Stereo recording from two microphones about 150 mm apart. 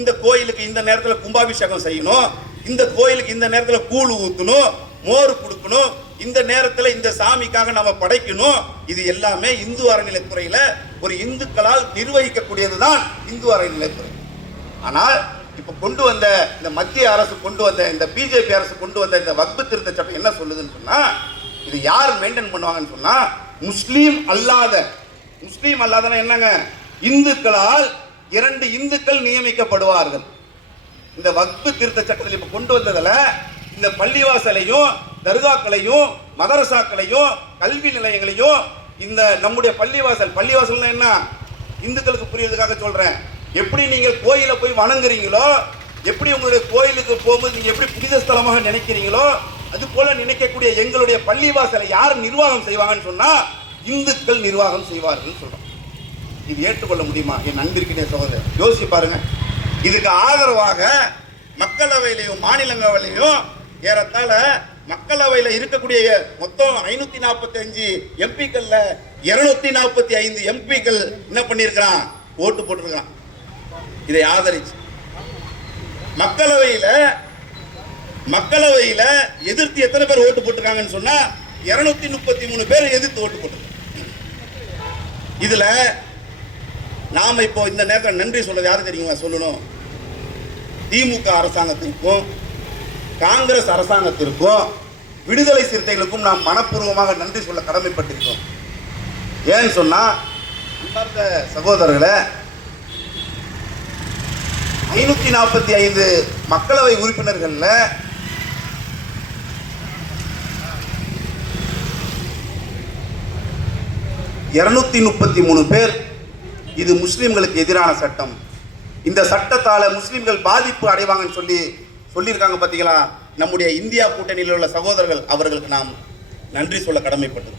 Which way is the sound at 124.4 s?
50° right (ahead or behind).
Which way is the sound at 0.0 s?
50° right (ahead or behind).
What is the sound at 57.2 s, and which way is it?
A man's voice, 40° right (ahead or behind).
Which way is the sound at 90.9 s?
55° right (ahead or behind).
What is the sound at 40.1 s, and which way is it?
A man's voice, 30° right (ahead or behind).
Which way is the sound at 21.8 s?
25° right (ahead or behind).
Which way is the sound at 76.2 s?
60° right (ahead or behind).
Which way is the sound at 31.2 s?
35° right (ahead or behind).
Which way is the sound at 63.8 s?
55° right (ahead or behind).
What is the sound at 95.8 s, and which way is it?
A man's voice, 20° right (ahead or behind).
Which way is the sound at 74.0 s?
60° right (ahead or behind).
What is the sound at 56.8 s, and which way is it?
A man's voice, 25° right (ahead or behind).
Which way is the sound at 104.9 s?
25° right (ahead or behind).